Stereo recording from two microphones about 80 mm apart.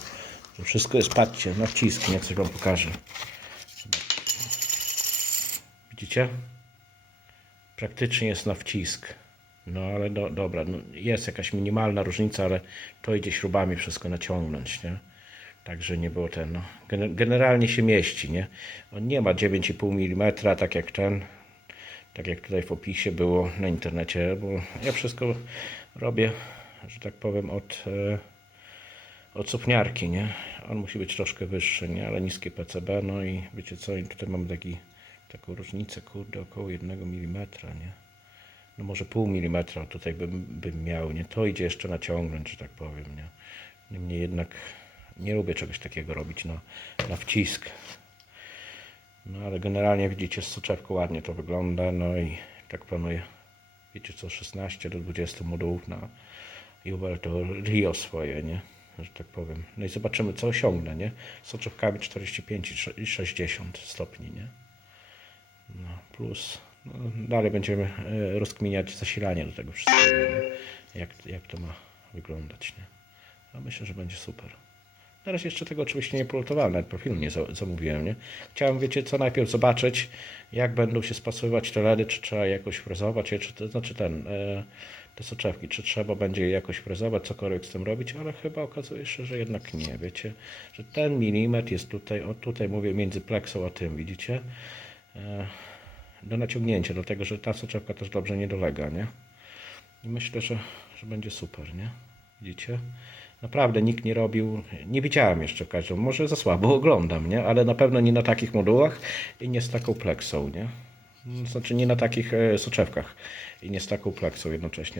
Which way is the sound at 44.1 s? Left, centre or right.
Right.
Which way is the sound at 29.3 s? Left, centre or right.
Centre.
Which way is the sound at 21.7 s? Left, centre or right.
Centre.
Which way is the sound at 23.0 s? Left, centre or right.
Centre.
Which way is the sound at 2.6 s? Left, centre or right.
Right.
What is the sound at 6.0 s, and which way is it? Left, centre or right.
Speech, centre.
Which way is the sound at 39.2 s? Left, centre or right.
Right.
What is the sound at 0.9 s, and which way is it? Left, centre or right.
Speech, right.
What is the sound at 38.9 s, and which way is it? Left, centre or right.
Speech, right.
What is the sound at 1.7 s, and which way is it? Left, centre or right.
Speech, right.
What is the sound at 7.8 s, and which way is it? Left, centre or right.
Speech, centre.